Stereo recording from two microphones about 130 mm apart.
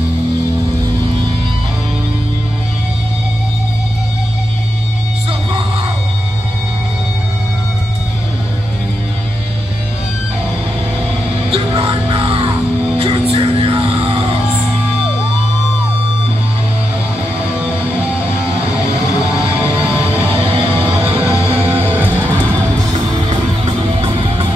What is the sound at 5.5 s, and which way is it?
Music, 40° right (ahead or behind).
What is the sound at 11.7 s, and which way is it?
Music, 35° right (ahead or behind).